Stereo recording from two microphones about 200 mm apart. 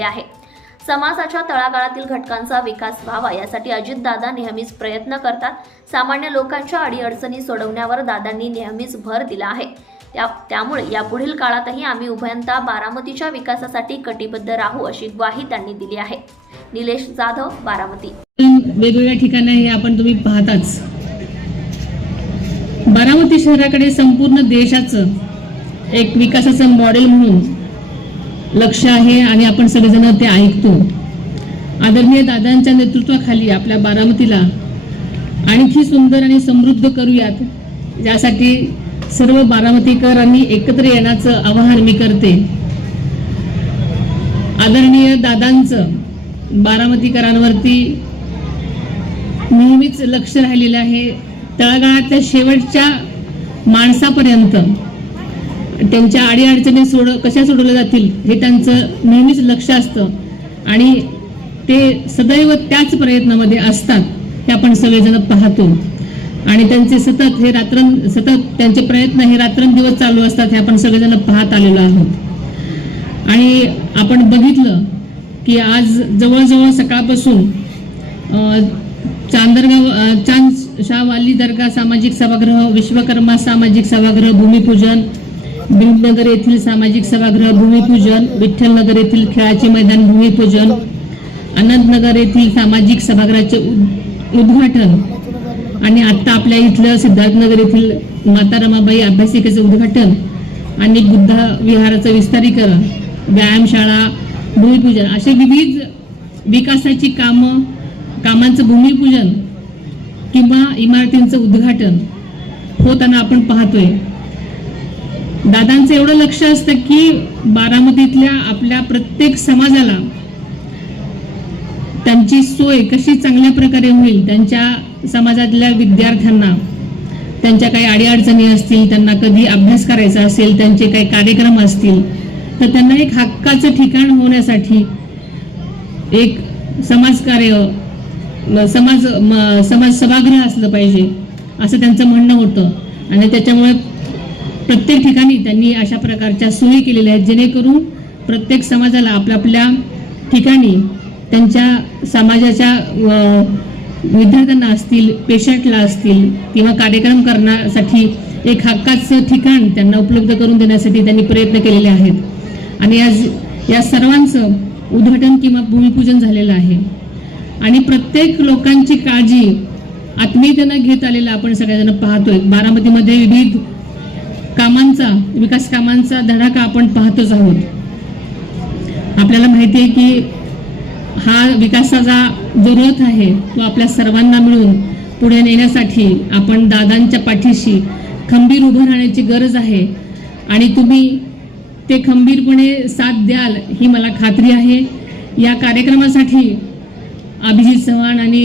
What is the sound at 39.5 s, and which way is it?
A woman's voice, 65° left (ahead or behind).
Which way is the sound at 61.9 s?
65° left (ahead or behind).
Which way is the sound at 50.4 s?
60° left (ahead or behind).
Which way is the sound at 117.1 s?
60° left (ahead or behind).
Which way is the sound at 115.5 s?
60° left (ahead or behind).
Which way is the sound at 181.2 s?
55° left (ahead or behind).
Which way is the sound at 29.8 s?
65° left (ahead or behind).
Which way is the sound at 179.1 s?
55° left (ahead or behind).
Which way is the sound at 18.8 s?
65° left (ahead or behind).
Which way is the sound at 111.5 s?
55° left (ahead or behind).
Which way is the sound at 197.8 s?
55° left (ahead or behind).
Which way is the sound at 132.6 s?
55° left (ahead or behind).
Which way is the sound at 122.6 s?
65° left (ahead or behind).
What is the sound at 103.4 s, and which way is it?
A man's voice, 55° left (ahead or behind).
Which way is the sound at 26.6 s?
65° left (ahead or behind).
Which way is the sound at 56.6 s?
35° left (ahead or behind).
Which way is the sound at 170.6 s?
60° left (ahead or behind).